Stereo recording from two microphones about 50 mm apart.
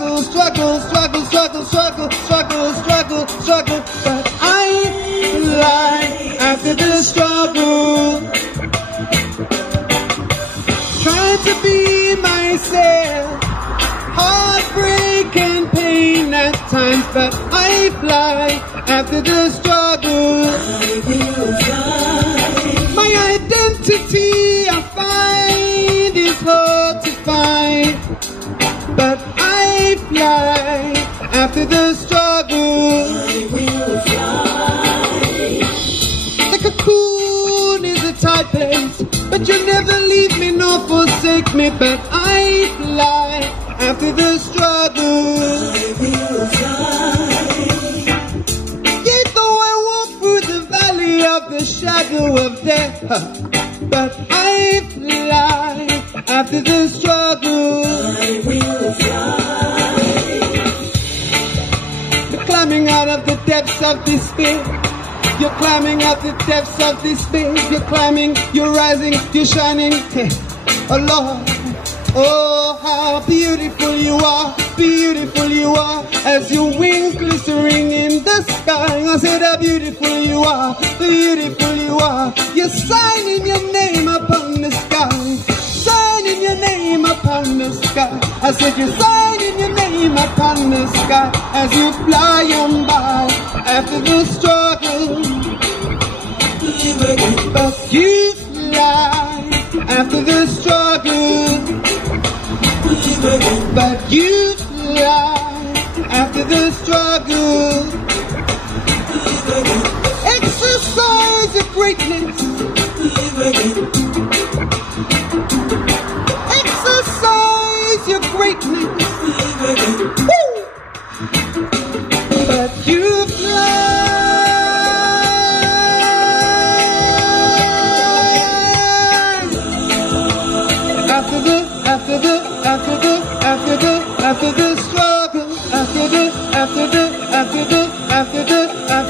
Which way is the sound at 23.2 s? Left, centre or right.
Left.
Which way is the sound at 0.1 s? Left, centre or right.
Left.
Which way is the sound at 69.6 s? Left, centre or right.
Left.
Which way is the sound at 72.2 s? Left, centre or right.
Left.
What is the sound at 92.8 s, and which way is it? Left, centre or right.
Music, left.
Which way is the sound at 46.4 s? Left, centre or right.
Left.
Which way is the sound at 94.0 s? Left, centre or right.
Left.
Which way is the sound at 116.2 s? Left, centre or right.
Left.